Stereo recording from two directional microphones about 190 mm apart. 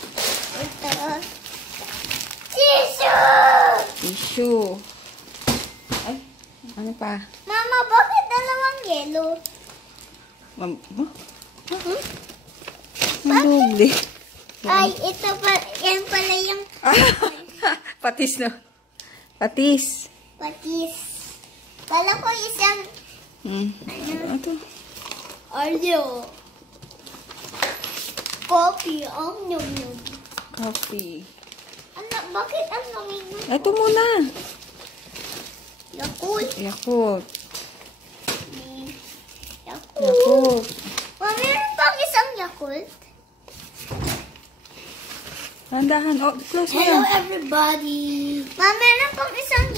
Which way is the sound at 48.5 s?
Centre (ahead or behind).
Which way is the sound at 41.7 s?
5° right (ahead or behind).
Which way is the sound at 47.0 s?
20° right (ahead or behind).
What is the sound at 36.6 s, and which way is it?
Speech, 20° left (ahead or behind).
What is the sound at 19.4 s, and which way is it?
A woman's voice, 20° left (ahead or behind).